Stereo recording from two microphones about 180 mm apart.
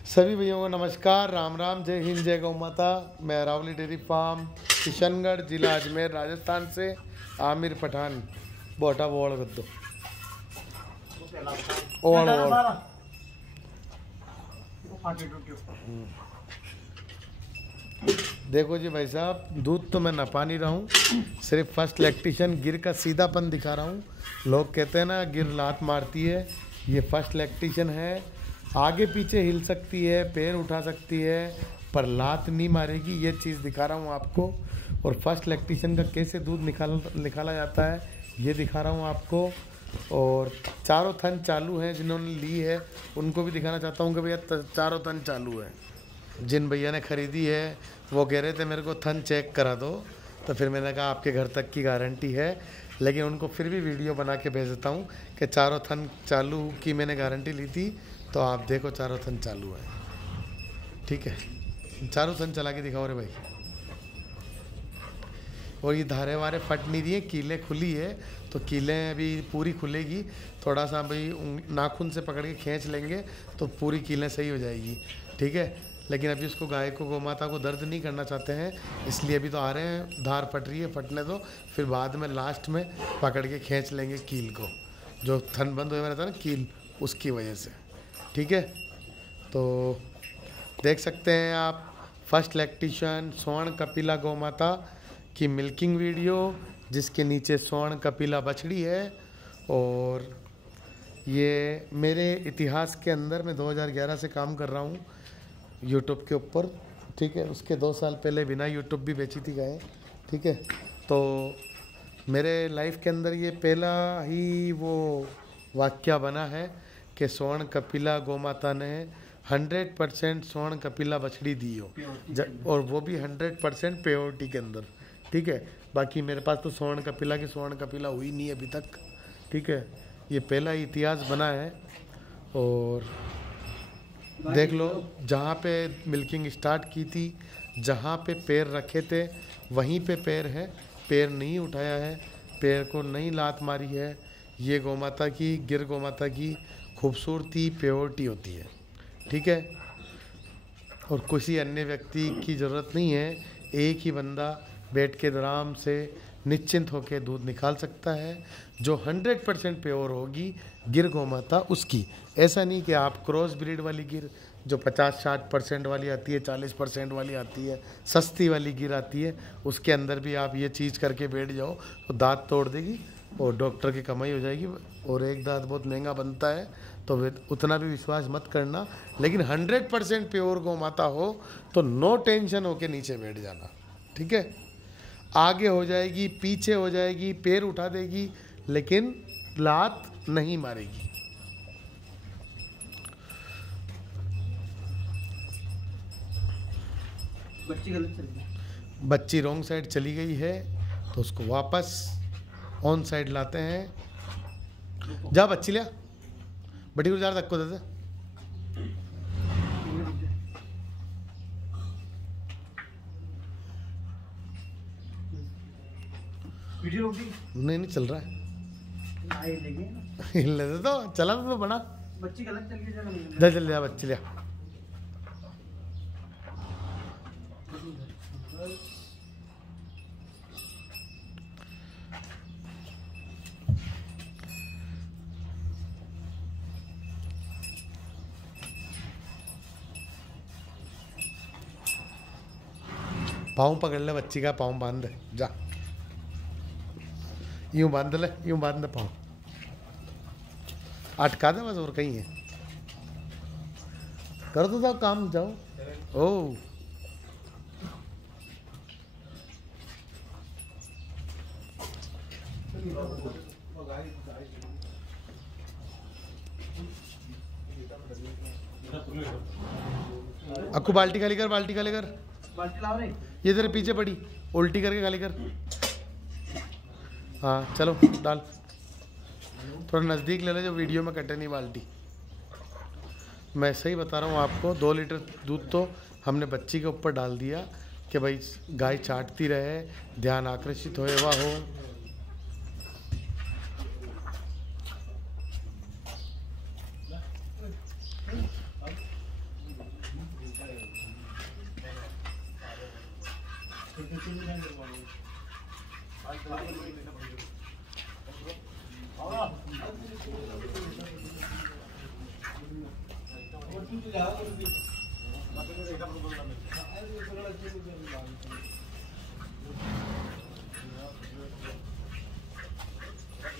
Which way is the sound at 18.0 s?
10° left (ahead or behind).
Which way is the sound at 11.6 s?
10° left (ahead or behind).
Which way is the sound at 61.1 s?
5° left (ahead or behind).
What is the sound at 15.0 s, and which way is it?
Speech, 5° left (ahead or behind).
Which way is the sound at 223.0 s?
10° left (ahead or behind).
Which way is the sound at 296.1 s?
35° right (ahead or behind).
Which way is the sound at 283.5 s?
5° left (ahead or behind).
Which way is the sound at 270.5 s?
5° left (ahead or behind).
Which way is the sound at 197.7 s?
Centre (ahead or behind).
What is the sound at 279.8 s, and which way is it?
A man's voice, 5° left (ahead or behind).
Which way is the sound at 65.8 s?
Centre (ahead or behind).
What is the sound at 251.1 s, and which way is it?
Speech, 5° left (ahead or behind).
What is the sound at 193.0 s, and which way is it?
Vehicle, centre (ahead or behind).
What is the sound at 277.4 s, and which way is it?
A man's voice, 10° left (ahead or behind).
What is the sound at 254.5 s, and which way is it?
Speech, 20° left (ahead or behind).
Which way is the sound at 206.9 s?
Centre (ahead or behind).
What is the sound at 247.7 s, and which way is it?
Speech, centre (ahead or behind).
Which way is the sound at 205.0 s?
5° left (ahead or behind).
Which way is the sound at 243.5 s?
5° left (ahead or behind).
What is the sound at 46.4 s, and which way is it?
A man's voice, centre (ahead or behind).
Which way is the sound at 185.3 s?
5° left (ahead or behind).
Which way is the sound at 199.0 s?
Centre (ahead or behind).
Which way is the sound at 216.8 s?
5° left (ahead or behind).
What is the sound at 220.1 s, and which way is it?
Speech, centre (ahead or behind).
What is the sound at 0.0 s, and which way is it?
Speech, 5° left (ahead or behind).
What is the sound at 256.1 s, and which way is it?
A man's voice, 5° left (ahead or behind).